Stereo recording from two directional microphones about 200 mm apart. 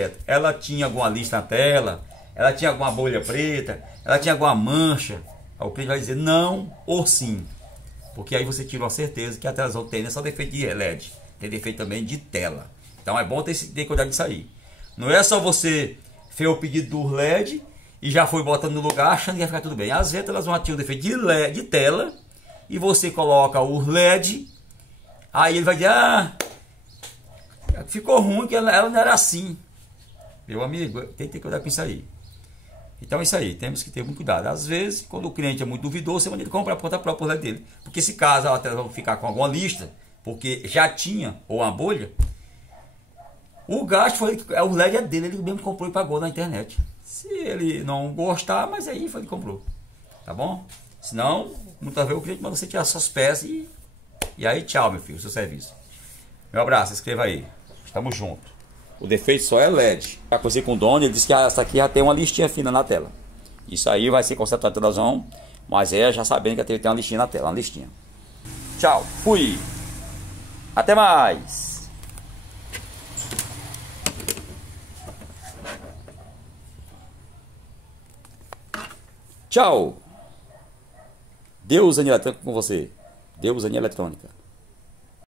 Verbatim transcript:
ela tinha alguma lista na tela, ela tinha alguma bolha preta, ela tinha alguma mancha. Aí o cliente vai dizer não ou sim, porque aí você tirou a certeza que a televisão tem, não é só defeito de L E D, tem defeito também de tela. Então é bom ter, ter cuidado disso aí. Não é só você fez o pedido do L E D e já foi botando no lugar achando que vai ficar tudo bem. Às vezes elas vão ter um defeito de, L E D, de tela, e você coloca o L E D, aí ele vai dizer, ah, ficou ruim, que ela, ela não era assim. Meu amigo, tem que ter cuidado com isso aí. Então é isso aí, temos que ter muito cuidado. Às vezes, quando o cliente é muito duvidoso, você manda ele comprar por conta própria o L E D dele. Porque se caso a televisão ficar com alguma lista, porque já tinha, ou uma bolha, o gasto foi, o L E D é dele, ele mesmo comprou e pagou na internet. Se ele não gostar, mas aí foi ele que comprou. Tá bom? Senão, muitas vezes o cliente manda você tirar suas peças e, e aí tchau, meu filho, seu serviço. Meu abraço, escreva aí. Estamos juntos. O defeito só é L E D. A coisa com o dono, ele disse que essa aqui já tem uma listinha fina na tela. Isso aí vai ser consertado a televisão, mas é já sabendo que tem uma listinha na tela, uma listinha. Tchau, fui. Até mais. Tchau. Deus Eletrônica com você. Deus Eletrônica.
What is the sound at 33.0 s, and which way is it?
Speech, 5° right (ahead or behind).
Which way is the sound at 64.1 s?
25° right (ahead or behind).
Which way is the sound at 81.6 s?
25° right (ahead or behind).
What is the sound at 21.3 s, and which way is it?
Speech, 5° right (ahead or behind).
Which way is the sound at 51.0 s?
5° right (ahead or behind).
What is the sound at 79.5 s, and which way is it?
Speech, 20° right (ahead or behind).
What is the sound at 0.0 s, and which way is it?
Speech, centre (ahead or behind).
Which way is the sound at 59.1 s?
45° right (ahead or behind).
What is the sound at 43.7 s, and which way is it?
A man's voice, 5° right (ahead or behind).